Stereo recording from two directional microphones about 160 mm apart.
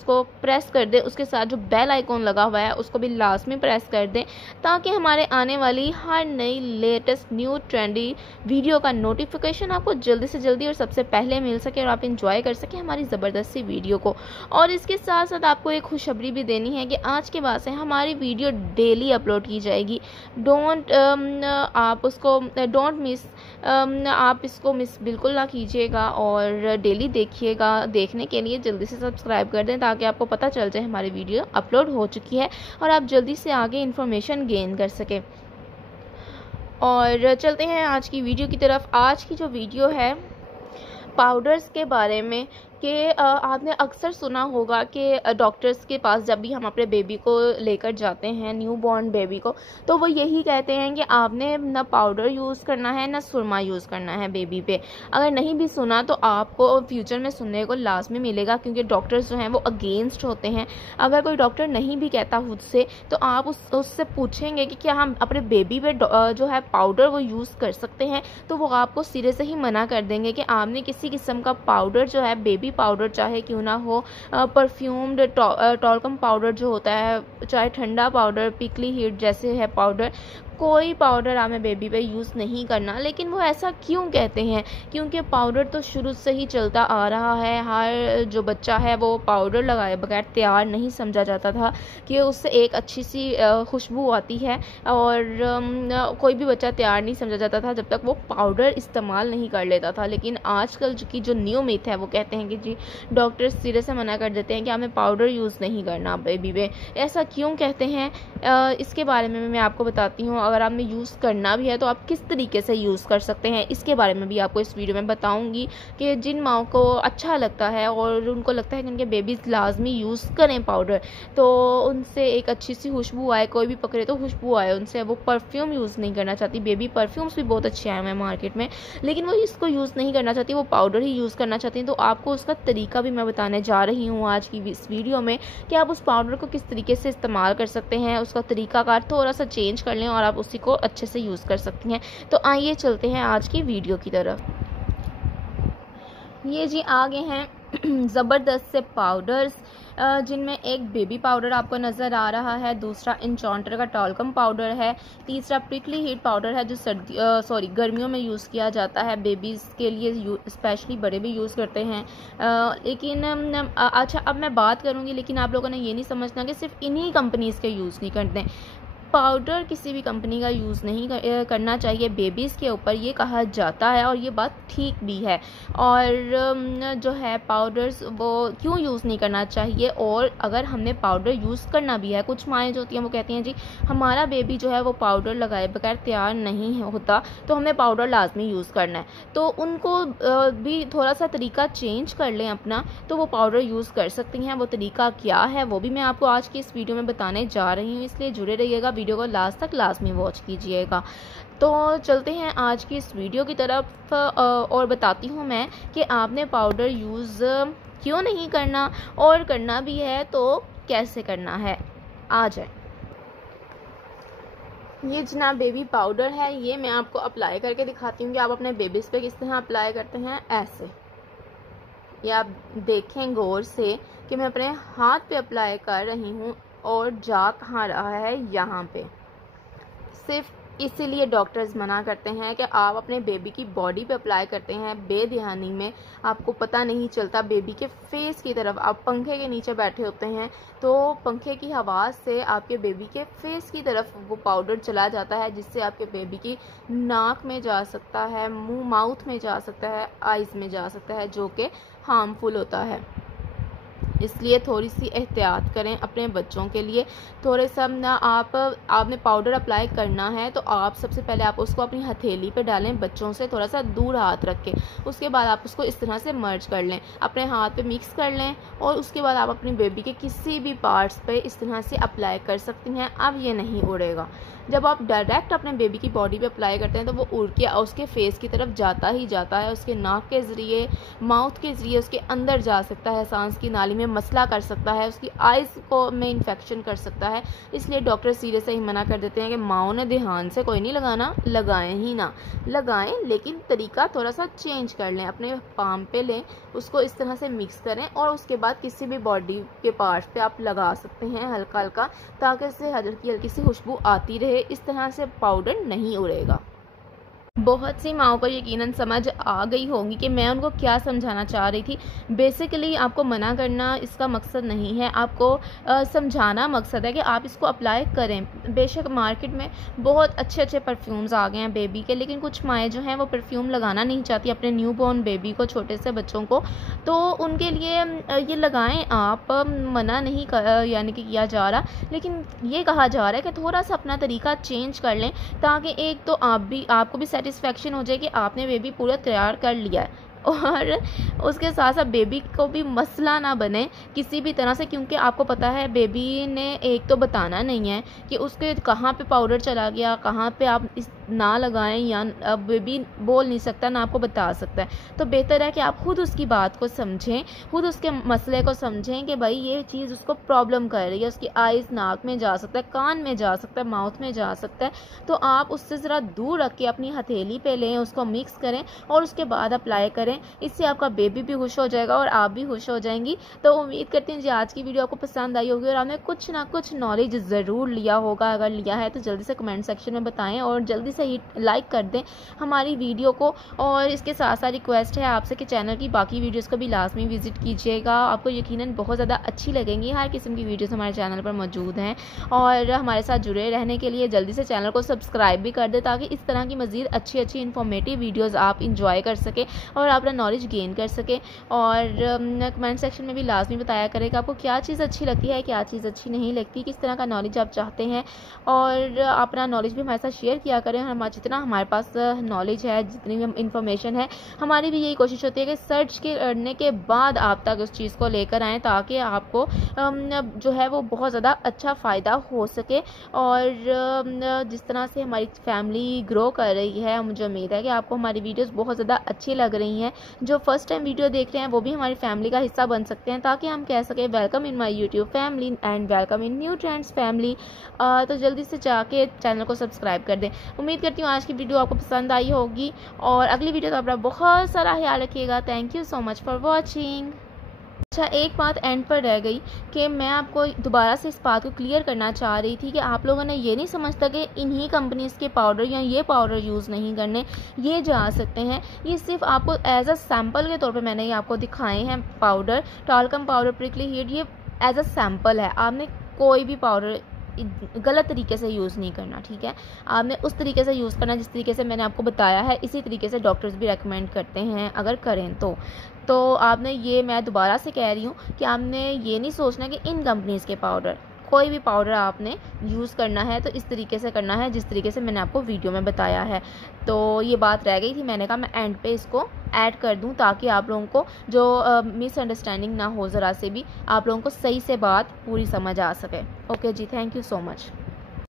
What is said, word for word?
को प्रेस कर दें, उसके साथ जो बेल आइकॉन लगा हुआ है उसको भी लास्ट में प्रेस कर दें ताकि हमारे आने वाली हर नई लेटेस्ट न्यू ट्रेंडी वीडियो का नोटिफिकेशन आपको जल्दी से जल्दी और सबसे पहले मिल सके और आप इंजॉय कर सकें हमारी ज़बरदस्त सी वीडियो को। और इसके साथ साथ आपको एक खुशखबरी भी देनी है कि आज के बाद से हमारी वीडियो डेली अपलोड की जाएगी। डोंट आप उसको डोंट मिस आप इसको मिस बिल्कुल ना कीजिएगा और डेली देखिएगा। देखने के लिए जल्दी से सब्सक्राइब कर दें ताकि आपको पता चल जाए हमारी वीडियो अपलोड हो चुकी है और आप जल्दी से आगे इन्फॉर्मेशन गेन कर सकें। और चलते हैं आज की वीडियो की तरफ। आज की जो वीडियो है पाउडर्स के बारे में कि आपने अक्सर सुना होगा कि डॉक्टर्स के पास जब भी हम अपने बेबी को लेकर जाते हैं, न्यू बॉर्न बेबी को, तो वो यही कहते हैं कि आपने ना पाउडर यूज़ करना है ना सुरमा यूज़ करना है बेबी पे। अगर नहीं भी सुना तो आपको फ्यूचर में सुनने को लाजमी मिलेगा क्योंकि डॉक्टर्स जो हैं वो अगेंस्ट होते हैं। अगर कोई डॉक्टर नहीं भी कहता खुद से तो आप उस उससे पूछेंगे कि क्या हम अपने बेबी पे जो है पाउडर वो यूज़ कर सकते हैं, तो वो आपको सिरे से ही मना कर देंगे कि आपने किसी किस्म का पाउडर जो है बेबी पाउडर चाहे क्यों ना हो, परफ्यूम्ड टॉल्कम पाउडर जो होता है, चाहे ठंडा पाउडर, पिकली हीट जैसे है पाउडर, कोई पाउडर हमें बेबी पे यूज़ नहीं करना। लेकिन वो ऐसा क्यों कहते हैं? क्योंकि पाउडर तो शुरू से ही चलता आ रहा है। हर जो बच्चा है वो पाउडर लगाए बगैर तैयार नहीं समझा जाता था कि उससे एक अच्छी सी खुशबू आती है और कोई भी बच्चा तैयार नहीं समझा जाता था जब तक वो पाउडर इस्तेमाल नहीं कर लेता था। लेकिन आजकल की जो न्यू मिथ है वो कहते हैं कि जी डॉक्टर्स सिरे से मना कर देते हैं कि हमें पाउडर यूज़ नहीं करना बेबी पे। ऐसा क्यों कहते हैं इसके बारे में मैं आपको बताती हूँ। अगर आपने यूज़ करना भी है तो आप किस तरीके से यूज़ कर सकते हैं इसके बारे में भी आपको इस वीडियो में बताऊंगी कि जिन माओं को अच्छा लगता है और उनको लगता है कि उनके बेबीज़ लाजमी यूज़ करें पाउडर, तो उनसे एक अच्छी सी खुशबू आए, कोई भी पकड़े तो खुशबू आए उनसे। वो परफ्यूम यूज़ नहीं करना चाहती, बेबी परफ्यूम्स भी बहुत अच्छे आए हुए हैं मार्केट में, लेकिन वो इसको यूज़ नहीं करना चाहती, वो पाउडर ही यूज़ करना चाहती हैं। तो आपको उसका तरीका भी मैं बताने जा रही हूँ आज की इस वीडियो में कि आप उस पाउडर को किस तरीके से इस्तेमाल कर सकते हैं, उसका तरीकाकार थोड़ा सा चेंज कर लें और आप उसी को अच्छे से यूज़ कर सकती हैं। तो आइए चलते हैं आज की वीडियो की तरफ। ये जी आगे हैं ज़बरदस्त से पाउडर्स जिनमें एक बेबी पाउडर आपको नज़र आ रहा है, दूसरा इंचांटर का टॉल्कम पाउडर है, तीसरा प्रिकली हीट पाउडर है जो सर्दी सॉरी गर्मियों में यूज़ किया जाता है, बेबीज़ के लिए स्पेशली बड़े भी यूज़ करते हैं। आ, लेकिन अच्छा अब मैं बात करूँगी, लेकिन आप लोगों ने ये नहीं समझना कि सिर्फ इन्हीं कंपनीज़ के यूज़ नहीं करते हैं। पाउडर किसी भी कंपनी का यूज़ नहीं करना चाहिए बेबीज़ के ऊपर, ये कहा जाता है और ये बात ठीक भी है। और जो है पाउडर्स वो क्यों यूज़ नहीं करना चाहिए, और अगर हमने पाउडर यूज़ करना भी है, कुछ माएँ जो होती हैं वो कहती हैं जी हमारा बेबी जो है वो पाउडर लगाए बगैर तैयार नहीं होता तो हमें पाउडर लाजमी यूज़ करना है, तो उनको भी थोड़ा सा तरीका चेंज कर लें अपना, तो वो पाउडर यूज़ कर सकती हैं। वो तरीका क्या है वो भी मैं आपको आज की इस वीडियो में बताने जा रही हूँ, इसलिए जुड़े रहिएगा, वीडियो को लास्ट तक लाजमी वॉच कीजिएगा। तो चलते हैं आज की इस वीडियो की तरफ और बताती हूँ मैं कि आपने पाउडर यूज़ क्यों नहीं करना और करना भी है तो कैसे करना है। आ जाए। ये जनाब बेबी पाउडर है, ये मैं आपको अप्लाई करके दिखाती हूँ कि आप अपने बेबीज़ पे किस तरह अप्लाई करते हैं। ऐसे ये आप देखें गौर से कि मैं अपने हाथ पे अप्लाई कर रही हूँ और जा कहाँ रहा है, यहाँ पे। सिर्फ इसीलिए डॉक्टर्स मना करते हैं कि आप अपने बेबी की बॉडी पे अप्लाई करते हैं बेध्यानी में, आपको पता नहीं चलता, बेबी के फेस की तरफ आप पंखे के नीचे बैठे होते हैं तो पंखे की हवा से आपके बेबी के फेस की तरफ वो पाउडर चला जाता है, जिससे आपके बेबी की नाक में जा सकता है, मुंह माउथ में जा सकता है, आइज़ में जा सकता है, जो कि हार्मफुल होता है। इसलिए थोड़ी सी एहतियात करें अपने बच्चों के लिए। थोड़े सब ना आप आपने पाउडर अप्लाई करना है तो आप सबसे पहले आप उसको अपनी हथेली पे डालें, बच्चों से थोड़ा सा दूर हाथ रखें। उसके बाद आप उसको इस तरह से मर्ज कर लें, अपने हाथ पे मिक्स कर लें और उसके बाद आप अपनी बेबी के किसी भी पार्ट्स पे इस तरह से अप्लाई कर सकती हैं। अब ये नहीं उड़ेगा। जब आप डायरेक्ट अपने बेबी की बॉडी पे अप्लाई करते हैं तो वो उड़ के उसके फेस की तरफ जाता ही जाता है, उसके नाक के ज़रिए, माउथ के ज़रिए उसके अंदर जा सकता है, सांस की नाली में मसला कर सकता है, उसकी आइज़ को में इन्फेक्शन कर सकता है। इसलिए डॉक्टर सीधे से ही मना कर देते हैं कि माओ ने ध्यान से कोई नहीं लगाना, लगाएं ही ना, लगाएं लेकिन तरीका थोड़ा सा चेंज कर लें। अपने पाम पे लें, उसको इस तरह से मिक्स करें और उसके बाद किसी भी बॉडी के पार्ट्स पे आप लगा सकते हैं हल्का हल्का, ताकि इससे हल्की हल्की सी खुशबू आती रहे। इस तरह से पाउडर नहीं उड़ेगा। बहुत सी माओं को यकीनन समझ आ गई होगी कि मैं उनको क्या समझाना चाह रही थी। बेसिकली आपको मना करना इसका मकसद नहीं है, आपको आ, समझाना मकसद है कि आप इसको अप्लाई करें। बेशक मार्केट में बहुत अच्छे अच्छे परफ्यूम्स आ गए हैं बेबी के, लेकिन कुछ माएँ जो हैं वो परफ्यूम लगाना नहीं चाहती अपने न्यू बॉर्न बेबी को, छोटे से बच्चों को, तो उनके लिए ये लगाएं आप, मना नहीं यानी कि किया जा रहा, लेकिन ये कहा जा रहा है कि थोड़ा सा अपना तरीका चेंज कर लें, ताकि एक तो आप भी आपको भी सेटिस्फेक्शन हो जाए कि आपने बेबी पूरा तैयार कर लिया है और उसके साथ साथ बेबी को भी मसला ना बने किसी भी तरह से। क्योंकि आपको पता है बेबी ने एक तो बताना नहीं है कि उसके कहाँ पे पाउडर चला गया, कहाँ पे आप इस ना लगाएं, या अब बेबी बोल नहीं सकता ना आपको बता सकता है। तो बेहतर है कि आप खुद उसकी बात को समझें, खुद उसके मसले को समझें कि भाई ये चीज़ उसको प्रॉब्लम कर रही है, उसकी आइज़ नाक में जा सकता है, कान में जा सकता है, माउथ में जा सकता है। तो आप उससे ज़रा दूर रख के अपनी हथेली पे लें, उसको मिक्स करें और उसके बाद अप्लाई करें। इससे आपका बेबी भी खुश हो जाएगा और आप भी खुश हो जाएंगी। तो उम्मीद करती हूँ जी आज की वीडियो आपको पसंद आई होगी और आपने कुछ ना कुछ नॉलेज ज़रूर लिया होगा। अगर लिया है तो जल्दी से कमेंट सेक्शन में बताएं और जल्दी से ही लाइक कर दें हमारी वीडियो को। और इसके साथ साथ रिक्वेस्ट है आपसे कि चैनल की बाकी वीडियोस को भी लाजमी विजिट कीजिएगा, आपको यकीनन बहुत ज़्यादा अच्छी लगेंगी। हर किस्म की वीडियोस हमारे चैनल पर मौजूद हैं और हमारे साथ जुड़े रहने के लिए जल्दी से चैनल को सब्सक्राइब भी कर दें, ताकि इस तरह की मज़ीद अच्छी अच्छी इन्फॉर्मेटिव वीडियोज़ आप इंजॉय कर सकें और अपना नॉलेज गेन कर सकें। और कमेंट सेक्शन में भी लाजमी बताया करें कि आपको क्या चीज़ अच्छी लगती है, क्या चीज़ अच्छी नहीं लगती, किस तरह का नॉलेज आप चाहते हैं। और अपना नॉलेज भी हमारे साथ शेयर किया करें। हमारा जितना हमारे पास नॉलेज है, जितनी भी इंफॉर्मेशन है, हमारी भी यही कोशिश होती है कि सर्च करने के बाद आप तक उस चीज़ को लेकर आएँ, ताकि आपको जो है वो बहुत ज़्यादा अच्छा फ़ायदा हो सके। और जिस तरह से हमारी फैमिली ग्रो कर रही है, मुझे उम्मीद है कि आपको हमारी वीडियोस बहुत ज़्यादा अच्छी लग रही हैं। जो फर्स्ट टाइम वीडियो देख रहे हैं वो भी हमारी फैमिली का हिस्सा बन सकते हैं, ताकि हम कह सकें welcome in my YouTube family and welcome in new trends family. तो जल्दी से जाके चैनल को सब्सक्राइब कर दें। उम्मीद करती हूँ आज की वीडियो आपको पसंद आई होगी और अगली वीडियो तो अपना बहुत सारा ख्याल रखिएगा। Thank you so much for watching. अच्छा, एक बात एंड पर रह गई कि मैं आपको दोबारा से इस बात को क्लियर करना चाह रही थी कि आप लोगों ने ये नहीं समझता कि इन्हीं कंपनीज़ के पाउडर या ये पाउडर यूज़ नहीं करने, ये जा सकते हैं। ये सिर्फ आपको एज अ सैम्पल के तौर पे मैंने ये आपको दिखाए हैं powder, talcum powder, prickly heat, ये एज अ सैम्पल है। आपने कोई भी पाउडर गलत तरीके से यूज़ नहीं करना, ठीक है। आपने उस तरीके से यूज़ करना जिस तरीके से मैंने आपको बताया है, इसी तरीके से डॉक्टर्स भी रेकमेंड करते हैं अगर करें तो। तो आपने ये, मैं दोबारा से कह रही हूँ कि आपने ये नहीं सोचना कि इन कंपनीज़ के पाउडर, कोई भी पाउडर आपने यूज़ करना है तो इस तरीके से करना है जिस तरीके से मैंने आपको वीडियो में बताया है। तो ये बात रह गई थी, मैंने कहा मैं एंड पे इसको ऐड कर दूं, ताकि आप लोगों को जो मिसअंडरस्टैंडिंग ना हो, ज़रा से भी आप लोगों को सही से बात पूरी समझ आ सके। Okay ji, thank you so much.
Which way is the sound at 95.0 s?
10° left (ahead or behind).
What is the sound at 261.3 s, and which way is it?
A woman's voice, 20° left (ahead or behind).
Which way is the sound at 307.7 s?
5° left (ahead or behind).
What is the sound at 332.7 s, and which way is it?
A woman's voice, 5° right (ahead or behind).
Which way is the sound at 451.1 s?
25° left (ahead or behind).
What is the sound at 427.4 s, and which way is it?
A woman's voice, centre (ahead or behind).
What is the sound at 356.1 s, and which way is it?
Speech, centre (ahead or behind).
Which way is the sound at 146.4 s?
Centre (ahead or behind).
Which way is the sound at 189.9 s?
10° left (ahead or behind).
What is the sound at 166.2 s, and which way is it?
A woman's voice, 5° left (ahead or behind).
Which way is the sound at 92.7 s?
Centre (ahead or behind).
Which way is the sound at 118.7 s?
Centre (ahead or behind).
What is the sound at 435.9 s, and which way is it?
A woman's voice, 40° left (ahead or behind).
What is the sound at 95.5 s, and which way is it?
A woman's voice, centre (ahead or behind).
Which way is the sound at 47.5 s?
Centre (ahead or behind).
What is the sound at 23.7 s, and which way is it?
A woman's voice, centre (ahead or behind).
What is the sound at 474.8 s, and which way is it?
A woman's voice, 20° left (ahead or behind).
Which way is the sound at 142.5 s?
Centre (ahead or behind).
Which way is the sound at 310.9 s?
35° left (ahead or behind).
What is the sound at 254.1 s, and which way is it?
A woman's voice, 25° left (ahead or behind).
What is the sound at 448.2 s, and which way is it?
A child's voice, 20° left (ahead or behind).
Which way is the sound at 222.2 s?
20° left (ahead or behind).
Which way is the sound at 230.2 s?
25° left (ahead or behind).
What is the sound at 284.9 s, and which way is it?
A woman's voice, 25° left (ahead or behind).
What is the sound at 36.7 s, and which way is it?
A woman's voice, centre (ahead or behind).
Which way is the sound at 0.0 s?
5° left (ahead or behind).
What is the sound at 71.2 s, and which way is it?
A woman's voice, 10° left (ahead or behind).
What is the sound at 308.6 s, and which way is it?
A woman's voice, centre (ahead or behind).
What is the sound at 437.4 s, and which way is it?
A woman's voice, 5° left (ahead or behind).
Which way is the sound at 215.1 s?
20° left (ahead or behind).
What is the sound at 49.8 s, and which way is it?
A woman's voice, 25° left (ahead or behind).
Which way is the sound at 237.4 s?
20° left (ahead or behind).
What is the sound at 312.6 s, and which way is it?
A woman's voice, centre (ahead or behind).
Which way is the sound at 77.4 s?
15° left (ahead or behind).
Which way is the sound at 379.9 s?
5° right (ahead or behind).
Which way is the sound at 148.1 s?
Centre (ahead or behind).